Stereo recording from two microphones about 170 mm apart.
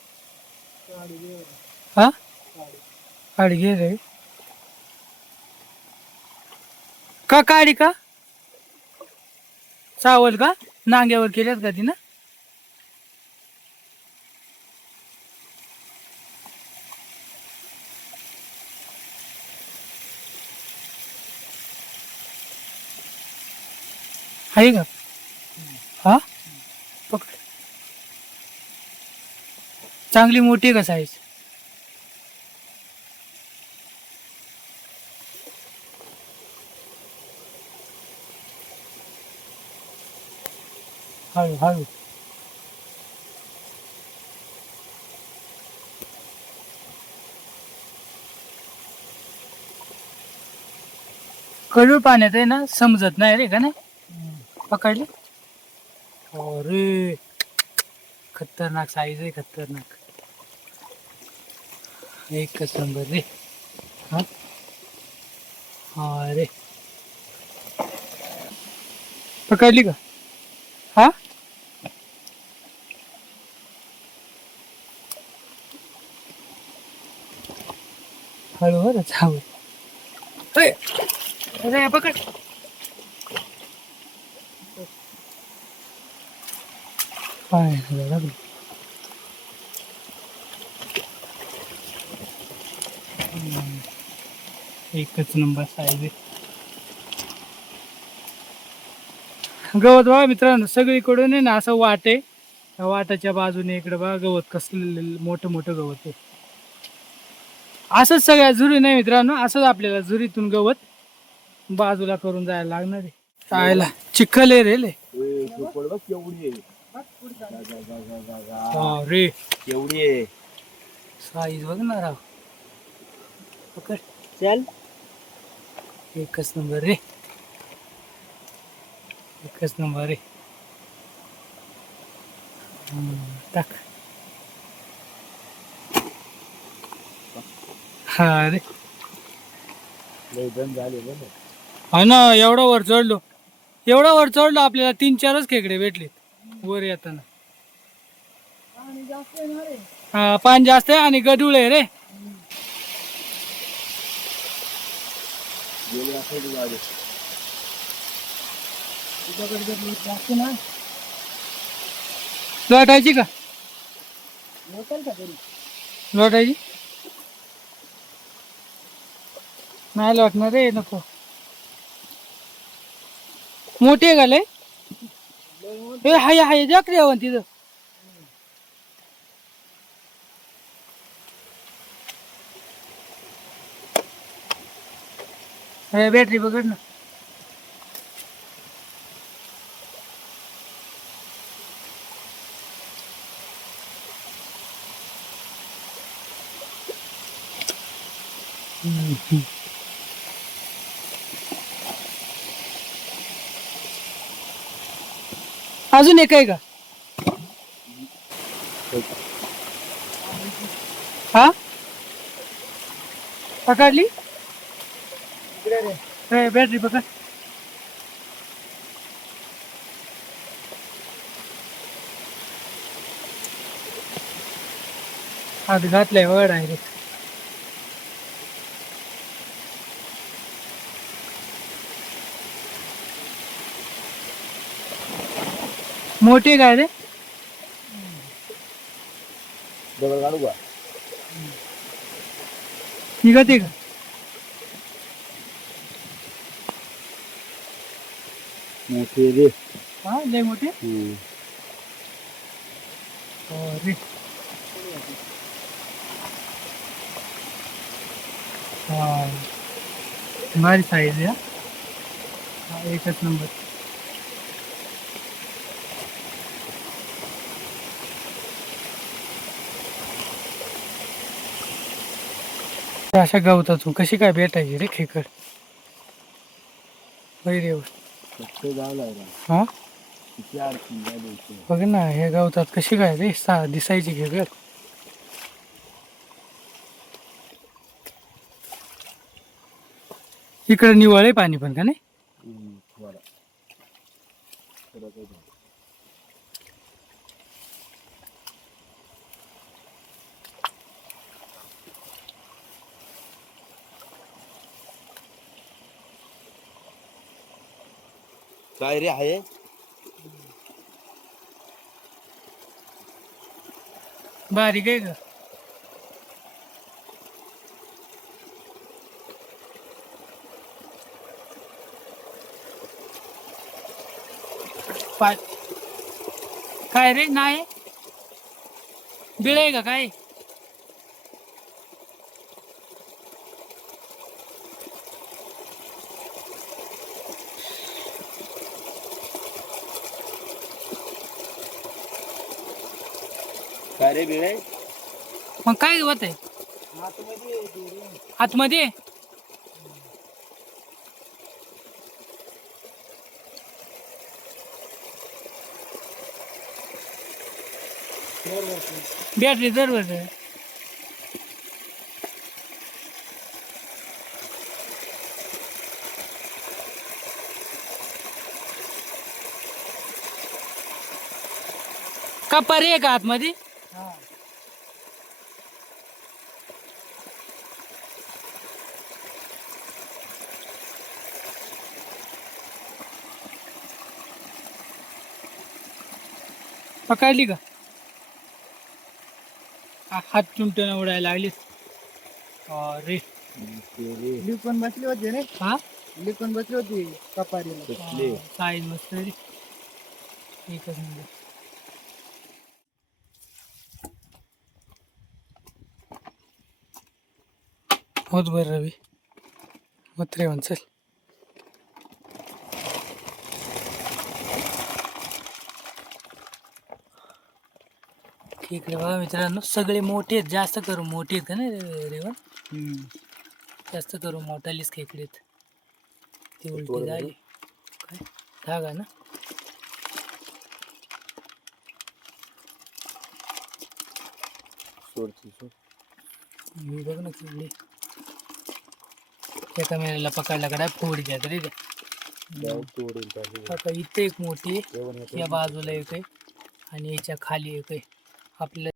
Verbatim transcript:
हा काळी घे रे का काळी का चावल का नांग्यावर केल्यात का ती ना आहे का हा पकड चांगली मोठी का साईज हळू हळू कडू पाण्यात आहे ना समजत नाही रे का नाही पकडली अरे खतरनाक साईज आहे खतरनाक एकच नंबर रे हा अरे पकडली का हा हळू हळू चावल अरे पकड काय लागलं एकच नंबर साईज आहे गवत बघा मित्रांनो सगळीकडून आहे ना असं वाट आहे त्या वाटाच्या बाजूने इकडे बघा गवत कसलं मोठं मोठं गवत आहे असंच सगळ्या झुरी नाही मित्रांनो असंच आपल्याला झुरीतून गवत बाजूला करून जायला लागणार आहे जायला चिखल आहे रे रे एवढी आहे साईज बघ ना राव पकड चल एकच नंबर रे एकच नंबर रे टाक हा रे हा ना एवढा वर चढलो एवढा वर चढलो आपल्याला तीन चारच खेकडे भेटले वर येताना हा पाणी जास्त आहे आणि गडूळ आहे रे लोटायची का लोटायची नाही लोटणार रे नको मोठी आहे का लय हाय हाय जाकरी हवं तिथं बॅटरी बघड ना अजून एक आहे का हा पकडली बॅटरी पकड हात घातलाय वड आहे मोठे काय रे डबल काढू का निघते का मोठे रे हा लय मोठे अरे हाँ हमारी साइज है हाँ एक नंबर अशा गवतातून कशी काय भेटायची रे खेकड हा बघ ना हे गवतात कशी काय रे सा दिसायची खेकड इकडे निवळ आहे पाणी पण का नाही काय रे आहे बारीक आहे का काय रे नाही बिळ आहे का काय काय रे बिळ आहे मग काय होत आहे आतमध्ये बॅटरी दरवर कपारी आहे का आतमध्ये पकडली का हात टुमटन उडायला लागलीस अरे लिकून बसली होती रे हा लिकून बसली होती कपारीला साईज मस्त रे एकच नंबर होत बर रवी मत रे चल इकडे बघा मित्रांनो सगळे मोठे आहेत जास्त करू मोठे आहेत का नाही रेवण जास्त करू मोठालीच खेकडे आहेत ती उलटी झाली काय धागा ना मी बघ ना खेकडे एका मेल्याला पकडला कडा फोडी द्या तरी आता इथे एक मोठी या बाजूला एक आहे आणि याच्या खाली एक आहे आपल्या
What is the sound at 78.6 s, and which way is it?
Speech, 5° right (ahead or behind).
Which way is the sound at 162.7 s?
5° left (ahead or behind).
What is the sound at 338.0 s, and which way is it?
Sewing machine, 30° left (ahead or behind).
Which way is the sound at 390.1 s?
5° left (ahead or behind).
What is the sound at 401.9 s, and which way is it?
Water, 50° left (ahead or behind).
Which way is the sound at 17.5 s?
85° left.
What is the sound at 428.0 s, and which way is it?
Sewing machine, 30° left (ahead or behind).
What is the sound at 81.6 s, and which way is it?
Speech, 5° left (ahead or behind).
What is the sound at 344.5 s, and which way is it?
Water, 35° left (ahead or behind).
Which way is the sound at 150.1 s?
5° left (ahead or behind).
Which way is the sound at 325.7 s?
20° left (ahead or behind).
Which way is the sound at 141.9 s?
5° left (ahead or behind).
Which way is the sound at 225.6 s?
5° left (ahead or behind).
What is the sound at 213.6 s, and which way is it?
Speech, 10° left (ahead or behind).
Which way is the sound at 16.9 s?
90° left.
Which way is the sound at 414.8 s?
10° left (ahead or behind).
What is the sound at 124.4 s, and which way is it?
Speech, 35° left (ahead or behind).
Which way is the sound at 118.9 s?
Centre (ahead or behind).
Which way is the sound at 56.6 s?
15° left (ahead or behind).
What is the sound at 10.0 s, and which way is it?
Speech, 10° left (ahead or behind).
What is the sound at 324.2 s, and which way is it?
Water, 15° left (ahead or behind).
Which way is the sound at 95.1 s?
5° right (ahead or behind).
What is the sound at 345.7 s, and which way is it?
Speech, centre (ahead or behind).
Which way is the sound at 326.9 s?
5° right (ahead or behind).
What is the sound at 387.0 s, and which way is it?
Speech, 5° left (ahead or behind).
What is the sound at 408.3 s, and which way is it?
Speech, centre (ahead or behind).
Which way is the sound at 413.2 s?
40° left (ahead or behind).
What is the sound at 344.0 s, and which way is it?
Speech, 85° left.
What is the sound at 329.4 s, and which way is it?
Speech, centre (ahead or behind).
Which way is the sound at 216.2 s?
10° left (ahead or behind).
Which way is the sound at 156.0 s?
15° left (ahead or behind).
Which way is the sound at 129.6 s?
5° right (ahead or behind).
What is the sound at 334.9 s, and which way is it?
Sewing machine, 30° left (ahead or behind).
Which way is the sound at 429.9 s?
10° left (ahead or behind).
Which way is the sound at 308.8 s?
40° left (ahead or behind).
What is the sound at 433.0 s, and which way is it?
Sewing machine, 25° left (ahead or behind).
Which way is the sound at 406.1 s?
15° right (ahead or behind).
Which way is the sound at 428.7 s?
5° left (ahead or behind).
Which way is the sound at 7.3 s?
5° left (ahead or behind).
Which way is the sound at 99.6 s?
Centre (ahead or behind).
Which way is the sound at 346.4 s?
35° left (ahead or behind).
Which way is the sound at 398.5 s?
5° right (ahead or behind).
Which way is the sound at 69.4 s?
5° left (ahead or behind).